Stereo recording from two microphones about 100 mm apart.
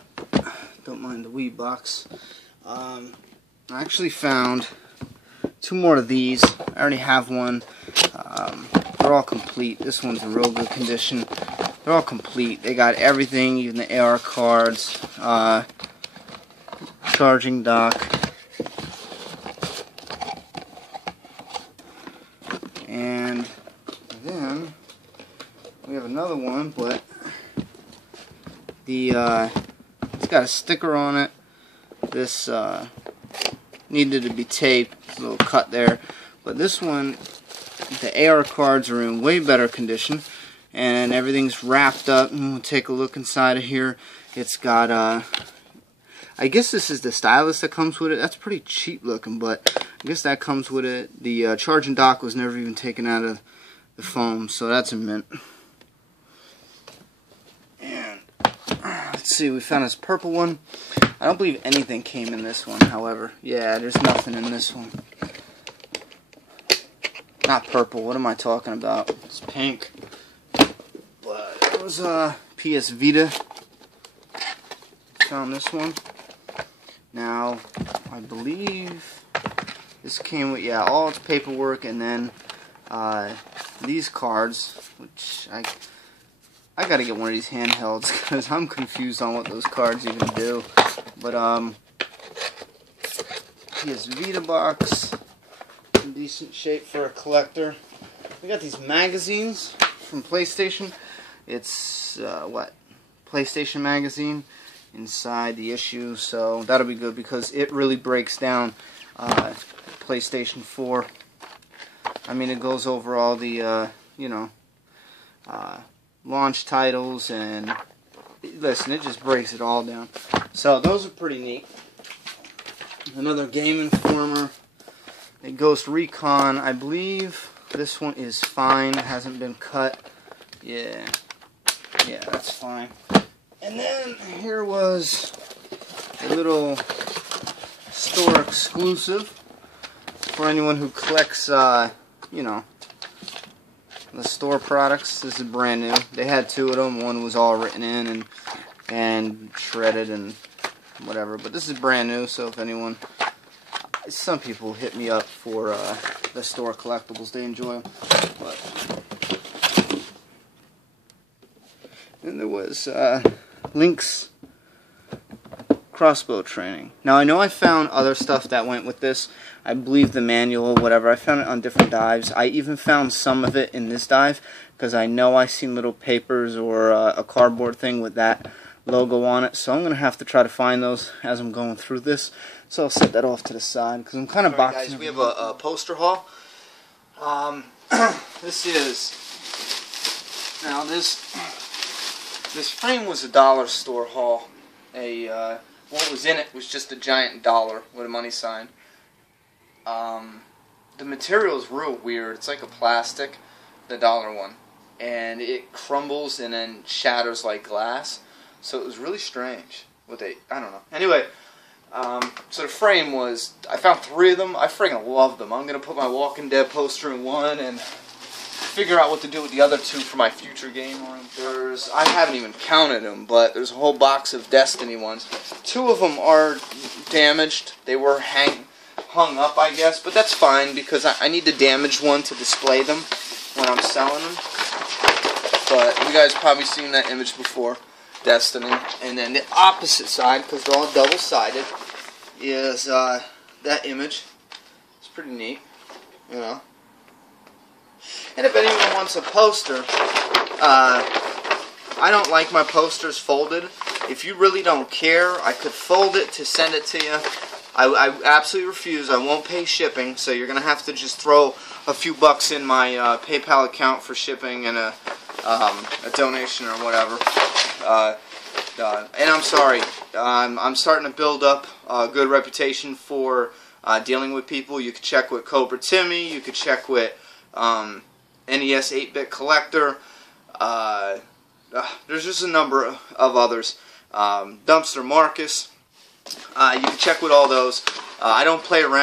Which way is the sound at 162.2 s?
5° right (ahead or behind).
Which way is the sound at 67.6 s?
20° right (ahead or behind).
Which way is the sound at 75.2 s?
20° right (ahead or behind).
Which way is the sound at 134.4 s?
35° right (ahead or behind).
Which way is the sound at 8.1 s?
5° right (ahead or behind).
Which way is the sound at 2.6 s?
80° right.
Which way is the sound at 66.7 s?
10° right (ahead or behind).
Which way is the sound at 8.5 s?
20° right (ahead or behind).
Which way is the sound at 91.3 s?
25° right (ahead or behind).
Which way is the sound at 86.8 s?
25° right (ahead or behind).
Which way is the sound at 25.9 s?
20° right (ahead or behind).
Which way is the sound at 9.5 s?
20° right (ahead or behind).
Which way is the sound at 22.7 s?
15° right (ahead or behind).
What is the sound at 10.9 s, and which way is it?
Speech, 10° right (ahead or behind).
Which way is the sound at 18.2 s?
35° right (ahead or behind).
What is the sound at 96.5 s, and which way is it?
Speech, 85° right.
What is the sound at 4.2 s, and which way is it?
Speech, 5° right (ahead or behind).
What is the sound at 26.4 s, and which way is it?
Speech, 20° right (ahead or behind).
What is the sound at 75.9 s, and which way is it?
Crumpling, 10° right (ahead or behind).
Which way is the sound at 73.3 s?
Centre (ahead or behind).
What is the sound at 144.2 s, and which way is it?
Speech, 30° right (ahead or behind).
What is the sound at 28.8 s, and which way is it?
Speech, 15° right (ahead or behind).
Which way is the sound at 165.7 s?
10° left (ahead or behind).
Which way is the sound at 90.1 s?
5° right (ahead or behind).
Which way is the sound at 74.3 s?
20° right (ahead or behind).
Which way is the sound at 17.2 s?
20° left (ahead or behind).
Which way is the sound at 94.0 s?
10° right (ahead or behind).